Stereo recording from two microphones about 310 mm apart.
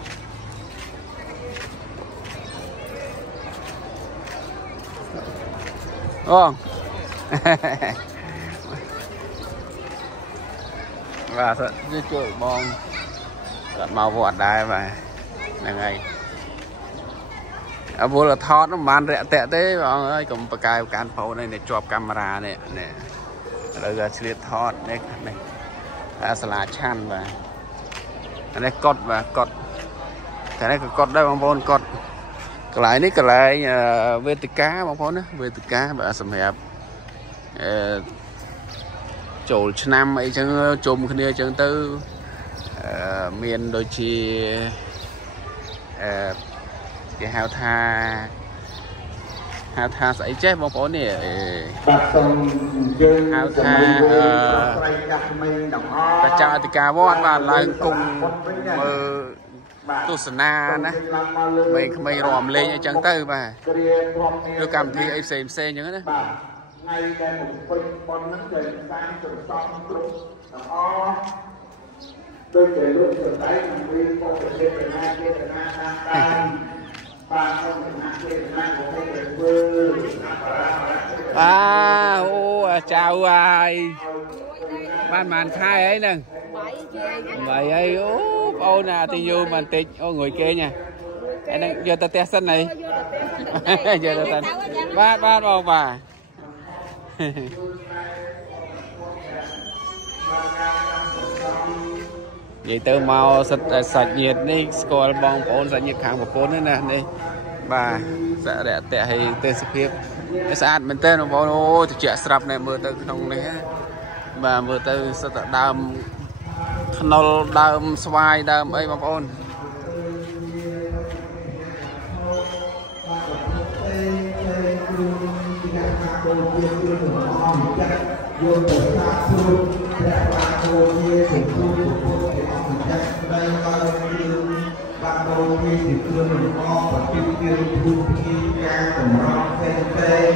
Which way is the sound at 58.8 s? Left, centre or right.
Centre.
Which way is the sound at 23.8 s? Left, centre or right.
Centre.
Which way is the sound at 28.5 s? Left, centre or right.
Centre.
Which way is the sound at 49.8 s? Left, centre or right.
Centre.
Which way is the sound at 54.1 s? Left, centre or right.
Centre.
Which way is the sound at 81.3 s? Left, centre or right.
Centre.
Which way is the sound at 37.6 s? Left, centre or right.
Centre.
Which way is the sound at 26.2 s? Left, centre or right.
Centre.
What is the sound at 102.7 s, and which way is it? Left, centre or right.
A man's voice, right.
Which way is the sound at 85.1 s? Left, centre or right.
Right.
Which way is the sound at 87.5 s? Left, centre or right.
Right.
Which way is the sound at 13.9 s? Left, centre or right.
Centre.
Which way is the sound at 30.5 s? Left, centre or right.
Centre.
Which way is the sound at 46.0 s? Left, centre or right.
Centre.